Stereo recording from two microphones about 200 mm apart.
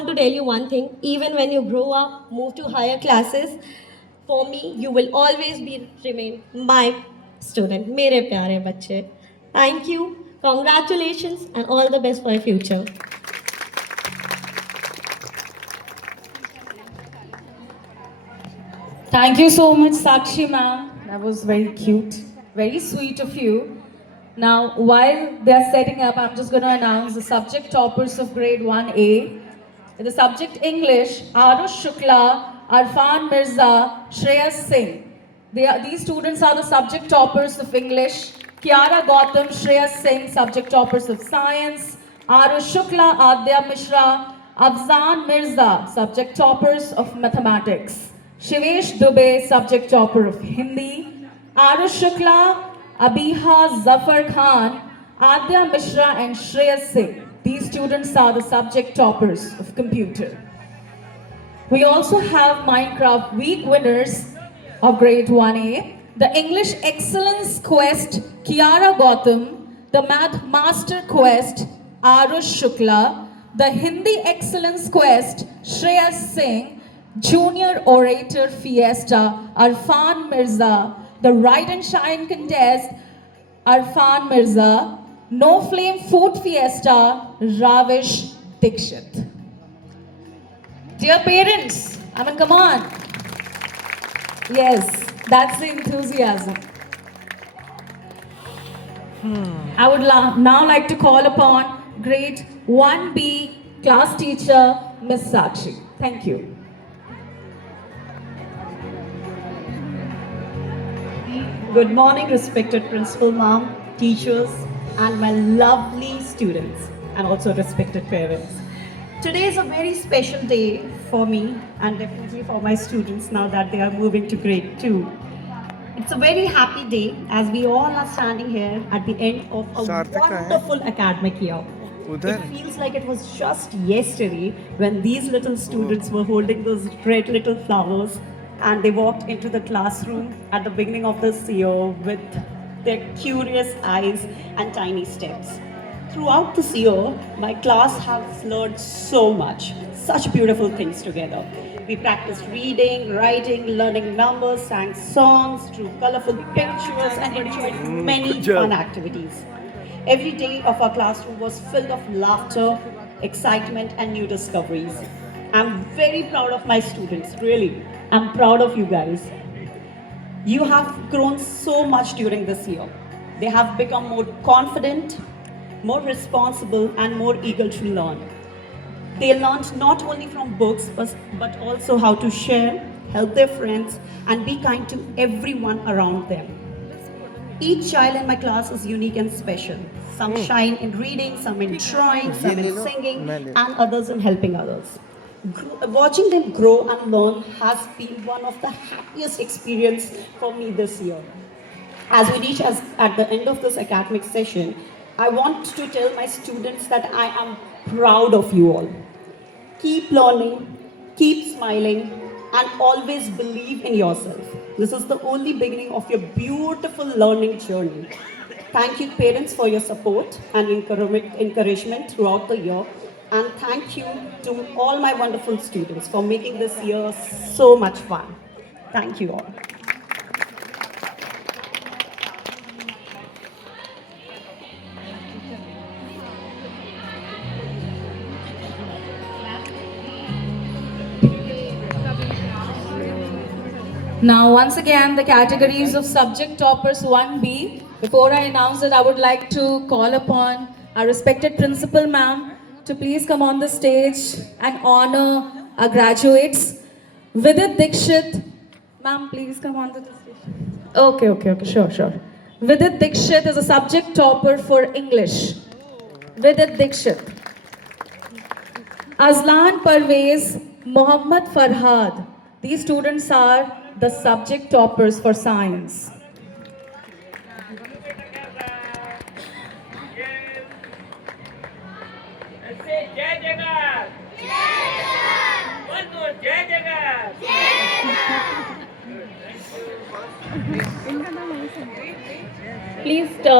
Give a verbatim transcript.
to tell you one thing, even when you grow up, move to higher classes, for me, you will always be remain my student, mere pyare bachche. Thank you, congratulations, and all the best for your future. Thank you so much, Sakshi ma'am. That was very cute, very sweet of you. Now, while they are setting up, I'm just going to announce the subject toppers of grade one A. In the subject English, Arush Shukla, Arfan Mirza, Shreyas Singh. They are, these students are the subject toppers of English. Kiara Gautam, Shreyas Singh, subject toppers of Science. Arush Shukla, Adya Mishra, Afzan Mirza, subject toppers of Mathematics. Shivesh Dubey, subject topper of Hindi. Arush Shukla, Abiha Zafar Khan, Adya Mishra and Shreyas Singh. These students are the subject toppers of computer. We also have Minecraft week winners of grade one A. The English Excellence Quest, Kiara Gautam. The Math Master Quest, Arush Shukla. The Hindi Excellence Quest, Shreyas Singh. Junior Orator Fiesta, Arfan Mirza. The Ride and Shine Contest, Arfan Mirza. No Flame Food Fiesta, Ravish Dikshit. Dear parents, I mean, come on. Yes, that's the enthusiasm. Hmm. I would now like to call upon grade one B class teacher, Miss Sakshi. Thank you. Good morning, respected principal ma'am, teachers, and my lovely students, and also respected parents. Today is a very special day for me, and definitely for my students now that they are moving to grade two. It's a very happy day as we all are standing here at the end of a wonderful academic year. It feels like it was just yesterday when these little students were holding those red little flowers and they walked into the classroom at the beginning of this year with their curious eyes and tiny steps. Throughout this year, my class has learned so much, such beautiful things together. We practiced reading, writing, learning numbers, sang songs, drew colorful pictures, and enjoyed many fun activities. Every day of our classroom was filled of laughter, excitement, and new discoveries. I'm very proud of my students, really. I'm proud of you guys. You have grown so much during this year. They have become more confident, more responsible, and more eager to learn. They learned not only from books, but, but also how to share, help their friends, and be kind to everyone around them. Each child in my class is unique and special. Some shine in reading, some in drawing, some in singing, and others in helping others. Watching them grow and learn has been one of the happiest experiences for me this year. As we reach as, at the end of this academic session, I want to tell my students that I am proud of you all. Keep learning, keep smiling, and always believe in yourself. This is the only beginning of your beautiful learning journey. Thank you, parents, for your support and encouragement throughout the year. And thank you to all my wonderful students for making this year so much fun. Thank you all. Now, once again, the categories of subject toppers one B. Before I announce it, I would like to call upon our respected principal ma'am to please come on the stage and honor our graduates. Vidit Dikshit, ma'am, please come on the stage. Okay, okay, okay, sure, sure. Vidit Dikshit is a subject topper for English. Vidit Dikshit. Azlan Parvez, Mohammad Farhad. These students are the subject toppers for Science. Please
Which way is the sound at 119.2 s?
55° right (ahead or behind).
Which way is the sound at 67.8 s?
50° right (ahead or behind).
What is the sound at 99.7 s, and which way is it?
A woman's voice, 45° right (ahead or behind).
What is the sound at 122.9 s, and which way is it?
A woman's voice, 45° right (ahead or behind).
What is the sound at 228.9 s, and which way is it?
A woman's voice, 45° right (ahead or behind).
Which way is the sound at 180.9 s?
40° right (ahead or behind).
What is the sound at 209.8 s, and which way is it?
A woman's voice, 45° right (ahead or behind).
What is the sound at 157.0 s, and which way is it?
A man's voice, 30° right (ahead or behind).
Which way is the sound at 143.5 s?
45° right (ahead or behind).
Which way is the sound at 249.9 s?
55° right (ahead or behind).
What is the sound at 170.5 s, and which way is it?
A woman's voice, 45° right (ahead or behind).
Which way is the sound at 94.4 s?
40° right (ahead or behind).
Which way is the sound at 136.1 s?
30° right (ahead or behind).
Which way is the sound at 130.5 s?
35° right (ahead or behind).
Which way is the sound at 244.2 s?
50° right (ahead or behind).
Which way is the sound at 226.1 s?
45° right (ahead or behind).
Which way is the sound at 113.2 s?
50° right (ahead or behind).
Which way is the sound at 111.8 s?
50° right (ahead or behind).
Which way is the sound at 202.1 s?
45° right (ahead or behind).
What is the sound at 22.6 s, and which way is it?
A woman's voice, 50° right (ahead or behind).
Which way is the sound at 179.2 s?
45° right (ahead or behind).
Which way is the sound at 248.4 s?
40° right (ahead or behind).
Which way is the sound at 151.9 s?
45° right (ahead or behind).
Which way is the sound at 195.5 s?
50° right (ahead or behind).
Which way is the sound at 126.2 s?
40° right (ahead or behind).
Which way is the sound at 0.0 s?
35° right (ahead or behind).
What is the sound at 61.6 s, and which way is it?
A woman's voice, 45° right (ahead or behind).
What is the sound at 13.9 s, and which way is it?
Music, 55° left (ahead or behind).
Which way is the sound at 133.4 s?
40° right (ahead or behind).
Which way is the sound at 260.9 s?
45° right (ahead or behind).